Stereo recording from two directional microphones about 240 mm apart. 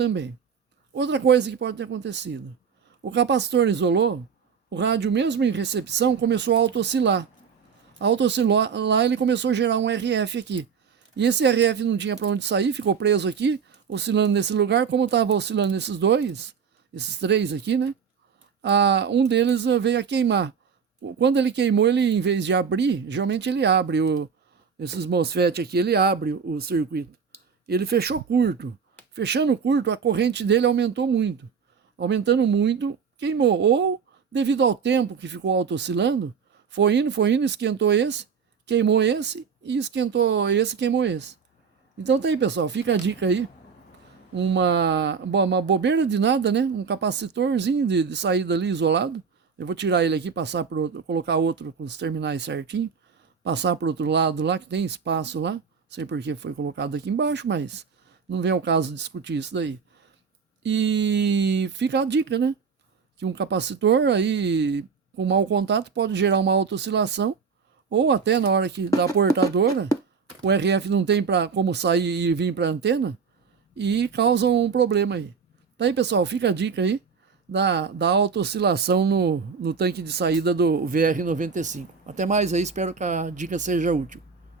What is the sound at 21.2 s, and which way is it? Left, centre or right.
Speech, right.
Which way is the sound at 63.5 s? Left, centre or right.
Right.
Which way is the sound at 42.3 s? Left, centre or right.
Right.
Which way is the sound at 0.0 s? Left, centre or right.
Right.